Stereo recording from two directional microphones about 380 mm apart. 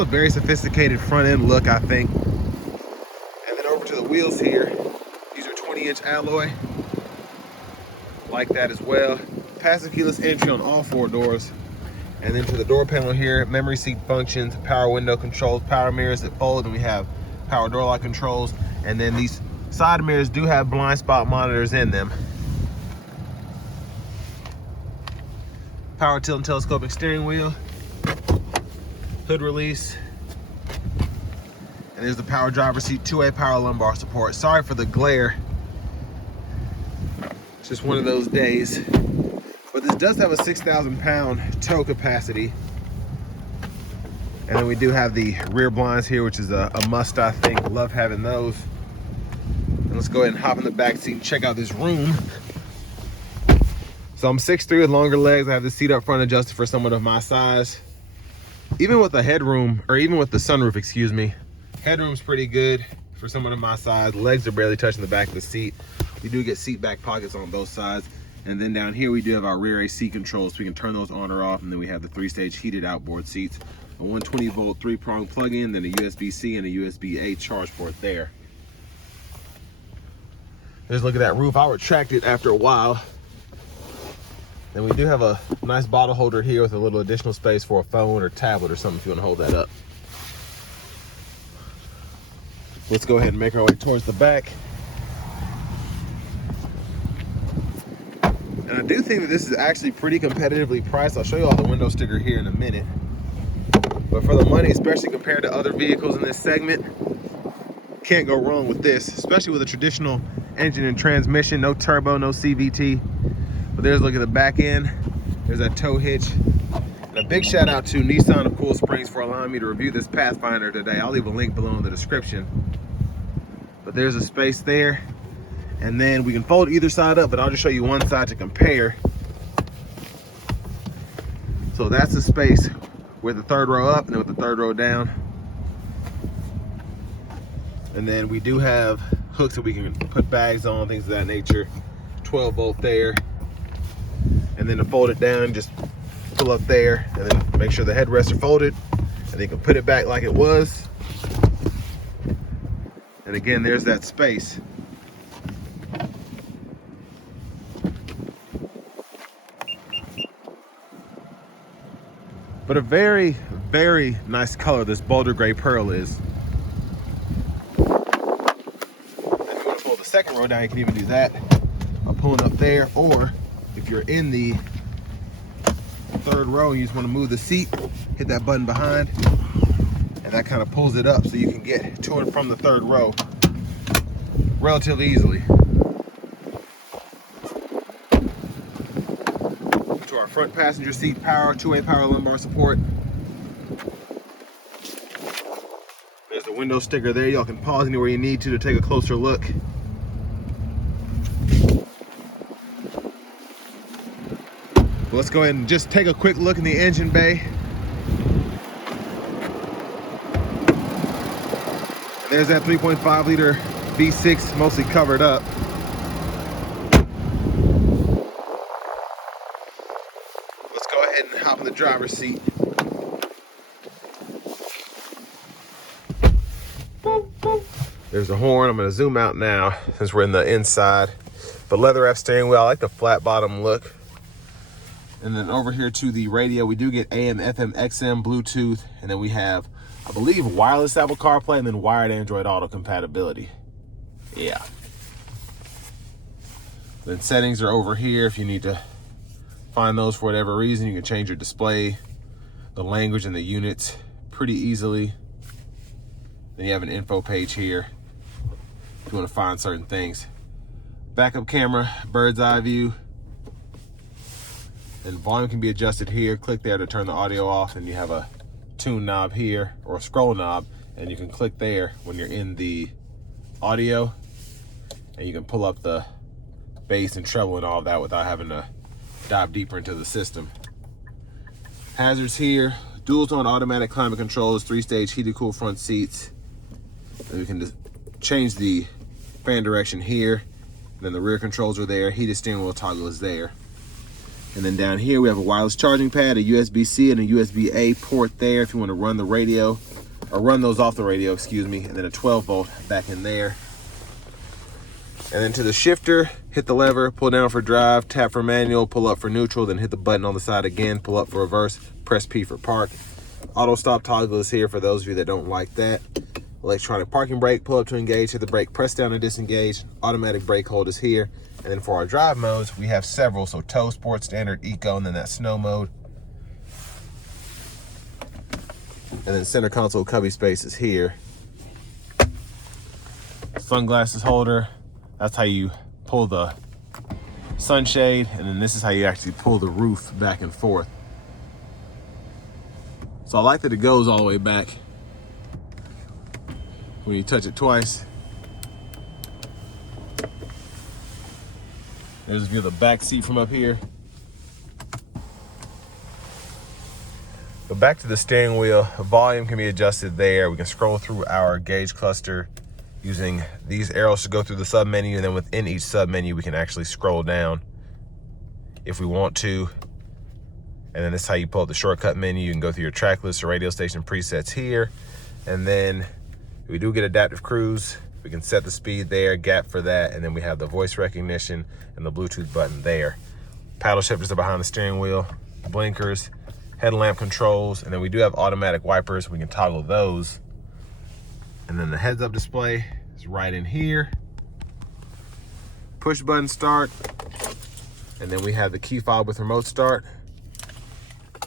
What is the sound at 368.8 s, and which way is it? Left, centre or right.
Speech, centre.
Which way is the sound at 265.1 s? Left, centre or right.
Centre.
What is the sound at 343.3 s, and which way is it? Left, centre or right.
Speech, centre.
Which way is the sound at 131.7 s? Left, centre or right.
Centre.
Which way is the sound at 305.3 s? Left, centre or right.
Centre.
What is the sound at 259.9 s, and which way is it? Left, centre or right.
Speech, centre.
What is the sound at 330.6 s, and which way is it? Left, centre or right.
Speech, centre.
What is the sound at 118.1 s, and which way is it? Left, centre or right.
Speech, centre.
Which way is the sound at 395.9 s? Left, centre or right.
Centre.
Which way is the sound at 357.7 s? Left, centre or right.
Centre.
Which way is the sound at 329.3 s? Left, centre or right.
Centre.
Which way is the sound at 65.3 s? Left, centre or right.
Centre.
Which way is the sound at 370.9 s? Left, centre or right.
Centre.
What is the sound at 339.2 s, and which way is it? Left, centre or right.
Speech, centre.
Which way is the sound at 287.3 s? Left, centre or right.
Centre.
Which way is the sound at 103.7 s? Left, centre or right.
Centre.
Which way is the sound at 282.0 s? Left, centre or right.
Centre.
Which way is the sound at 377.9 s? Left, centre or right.
Centre.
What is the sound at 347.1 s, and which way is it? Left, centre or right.
Speech, centre.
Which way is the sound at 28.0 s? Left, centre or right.
Centre.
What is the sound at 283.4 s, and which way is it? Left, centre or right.
Speech, centre.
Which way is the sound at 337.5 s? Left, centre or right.
Centre.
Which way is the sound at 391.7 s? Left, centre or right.
Centre.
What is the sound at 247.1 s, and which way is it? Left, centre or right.
Speech, centre.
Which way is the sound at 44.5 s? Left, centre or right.
Centre.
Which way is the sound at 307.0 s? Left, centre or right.
Centre.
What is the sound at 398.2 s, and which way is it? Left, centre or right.
Speech, centre.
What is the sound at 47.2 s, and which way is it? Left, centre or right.
Speech, centre.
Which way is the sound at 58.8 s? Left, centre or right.
Centre.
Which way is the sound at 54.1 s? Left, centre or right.
Centre.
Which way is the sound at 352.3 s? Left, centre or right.
Centre.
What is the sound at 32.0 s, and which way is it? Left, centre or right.
Speech, centre.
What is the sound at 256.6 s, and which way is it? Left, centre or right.
Speech, centre.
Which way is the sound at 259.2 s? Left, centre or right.
Centre.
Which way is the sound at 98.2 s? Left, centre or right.
Centre.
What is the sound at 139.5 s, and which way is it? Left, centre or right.
Speech, centre.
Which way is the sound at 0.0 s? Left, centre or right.
Centre.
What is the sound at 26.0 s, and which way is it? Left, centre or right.
Speech, centre.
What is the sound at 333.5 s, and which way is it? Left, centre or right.
Speech, centre.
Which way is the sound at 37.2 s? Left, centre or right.
Centre.